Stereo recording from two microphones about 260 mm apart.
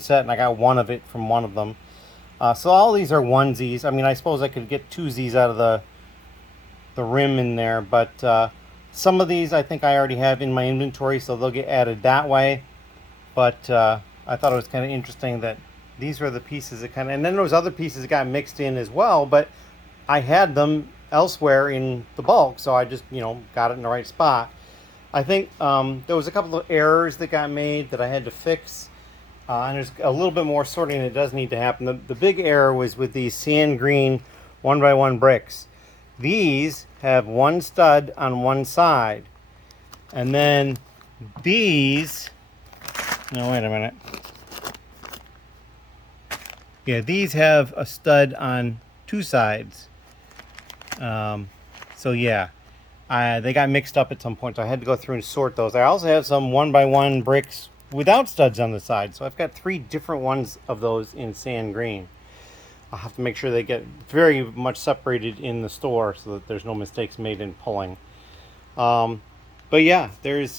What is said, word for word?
set, and I got one of it from one of them. Uh, so all these are onesies. I mean, I suppose I could get two Z's out of the the rim in there, but uh, some of these I think I already have in my inventory, so they'll get added that way. But uh, I thought it was kind of interesting that these were the pieces that kind of, and then there was other pieces that got mixed in as well, but I had them elsewhere in the bulk, so I just, you know, got it in the right spot. I think um, there was a couple of errors that got made that I had to fix. Uh, and there's a little bit more sorting that does need to happen. The, the big error was with these sand green one by one bricks. These have one stud on one side. And then these, no, wait a minute. Yeah, these have a stud on two sides. Um, so yeah, I, they got mixed up at some point, so I had to go through and sort those. I also have some one by one bricks without studs on the side, so I've got three different ones of those in sand green. I'll have to make sure they get very much separated in the store so that there's no mistakes made in pulling. Um, but yeah, there's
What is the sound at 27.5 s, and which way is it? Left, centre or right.
Speech, centre.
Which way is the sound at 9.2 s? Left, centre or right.
Centre.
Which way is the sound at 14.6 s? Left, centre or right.
Centre.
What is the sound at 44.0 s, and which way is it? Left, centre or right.
Scissors, centre.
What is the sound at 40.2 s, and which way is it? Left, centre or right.
Speech, centre.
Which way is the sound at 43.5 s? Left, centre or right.
Centre.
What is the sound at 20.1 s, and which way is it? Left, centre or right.
Speech, centre.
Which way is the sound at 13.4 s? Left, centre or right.
Centre.